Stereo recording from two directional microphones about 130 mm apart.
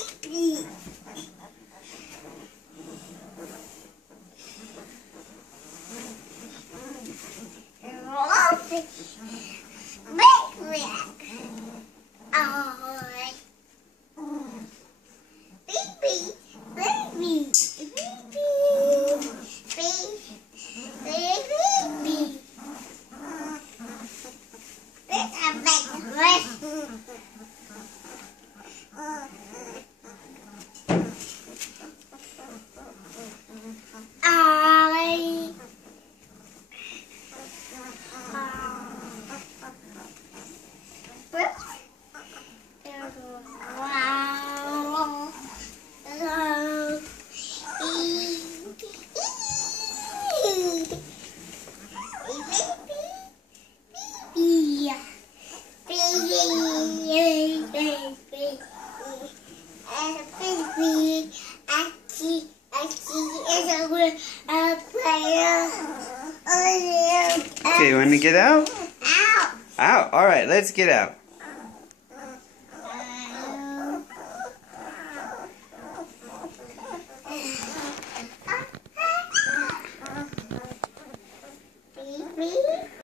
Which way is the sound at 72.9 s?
10° left (ahead or behind).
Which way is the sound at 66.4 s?
15° left (ahead or behind).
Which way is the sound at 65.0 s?
10° left (ahead or behind).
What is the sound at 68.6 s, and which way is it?
Babbling, 5° left (ahead or behind).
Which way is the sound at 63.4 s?
10° left (ahead or behind).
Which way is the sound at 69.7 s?
50° left (ahead or behind).